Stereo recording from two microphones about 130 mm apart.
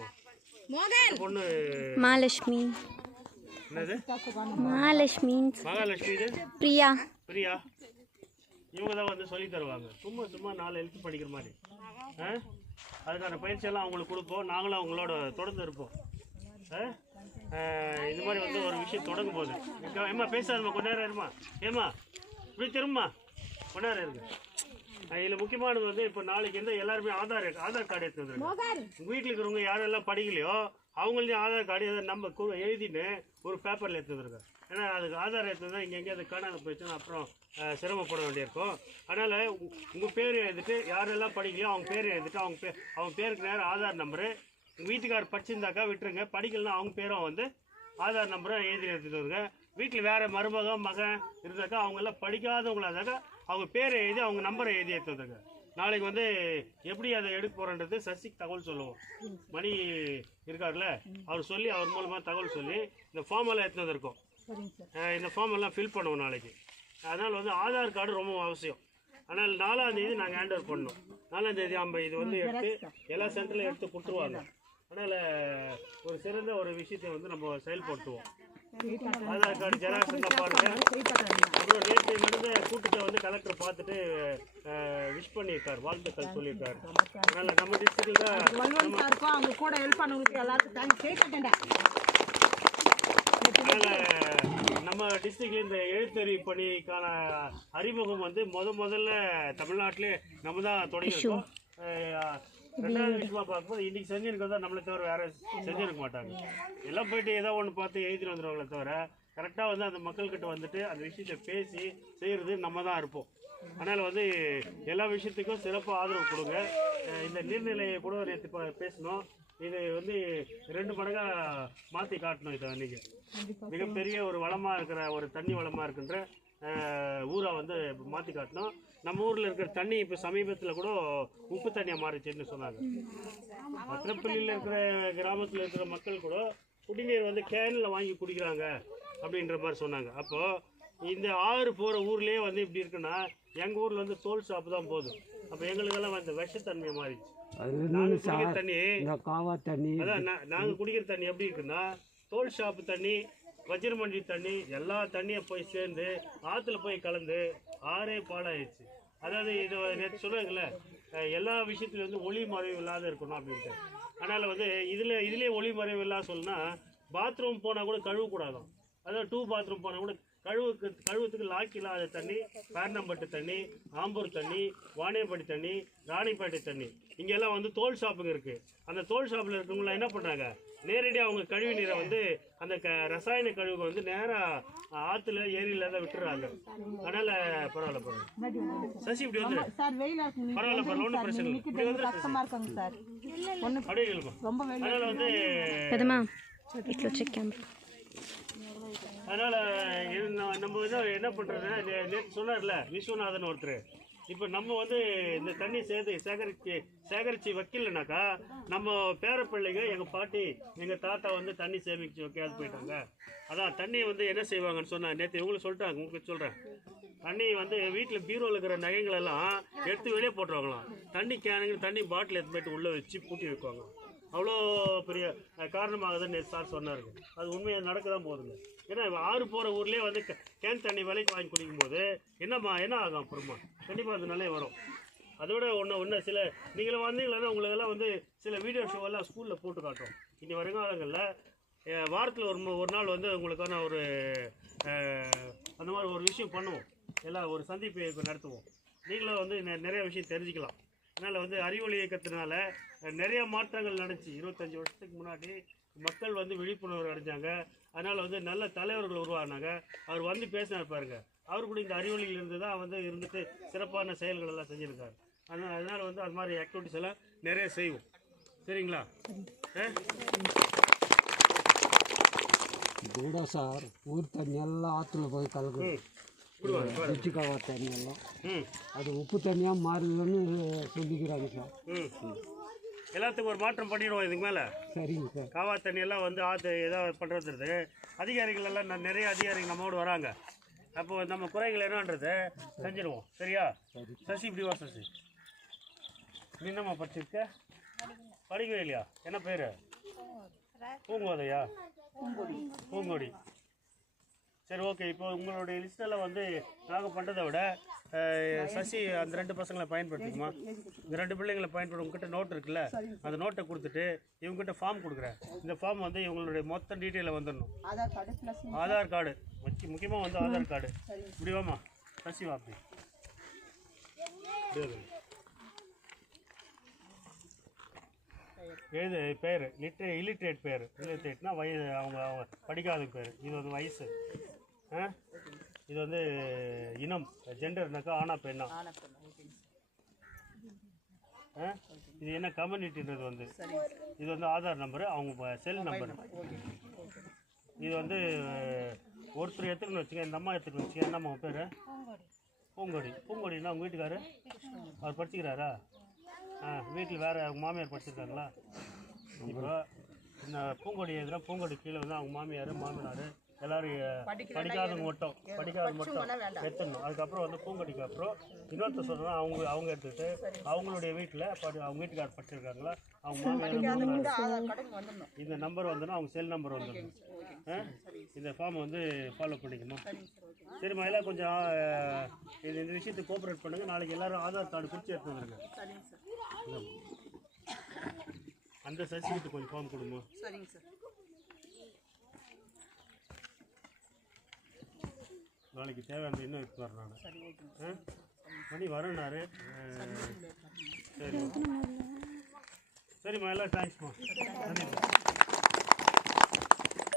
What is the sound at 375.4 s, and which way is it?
Speech, 20° right (ahead or behind).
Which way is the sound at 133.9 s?
20° right (ahead or behind).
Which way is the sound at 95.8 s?
15° right (ahead or behind).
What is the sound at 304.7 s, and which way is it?
Speech, centre (ahead or behind).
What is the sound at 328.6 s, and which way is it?
Speech, 10° right (ahead or behind).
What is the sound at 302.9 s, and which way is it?
Speech, 5° right (ahead or behind).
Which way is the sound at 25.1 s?
25° right (ahead or behind).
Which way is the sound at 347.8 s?
10° right (ahead or behind).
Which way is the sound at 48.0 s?
10° right (ahead or behind).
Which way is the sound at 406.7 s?
35° left (ahead or behind).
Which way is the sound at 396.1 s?
20° right (ahead or behind).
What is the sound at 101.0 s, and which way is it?
Speech, 10° left (ahead or behind).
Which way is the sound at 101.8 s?
25° right (ahead or behind).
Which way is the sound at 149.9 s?
20° right (ahead or behind).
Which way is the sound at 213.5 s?
Centre (ahead or behind).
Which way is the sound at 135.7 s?
80° right.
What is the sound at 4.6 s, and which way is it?
Speech, 15° right (ahead or behind).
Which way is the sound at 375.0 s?
Centre (ahead or behind).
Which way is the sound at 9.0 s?
5° right (ahead or behind).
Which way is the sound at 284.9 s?
50° left (ahead or behind).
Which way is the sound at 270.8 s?
40° right (ahead or behind).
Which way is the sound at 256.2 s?
5° right (ahead or behind).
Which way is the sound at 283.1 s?
Centre (ahead or behind).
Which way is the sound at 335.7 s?
15° right (ahead or behind).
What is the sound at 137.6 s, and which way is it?
Speech, 40° right (ahead or behind).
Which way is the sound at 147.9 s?
10° right (ahead or behind).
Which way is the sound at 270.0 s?
40° left (ahead or behind).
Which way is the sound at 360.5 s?
5° right (ahead or behind).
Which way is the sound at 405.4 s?
35° left (ahead or behind).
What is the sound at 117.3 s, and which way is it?
Speech, 15° right (ahead or behind).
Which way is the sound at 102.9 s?
15° right (ahead or behind).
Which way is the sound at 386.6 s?
35° right (ahead or behind).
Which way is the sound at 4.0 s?
50° left (ahead or behind).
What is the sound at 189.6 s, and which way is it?
Speech, 45° left (ahead or behind).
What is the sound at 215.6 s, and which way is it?
A man's voice, 10° right (ahead or behind).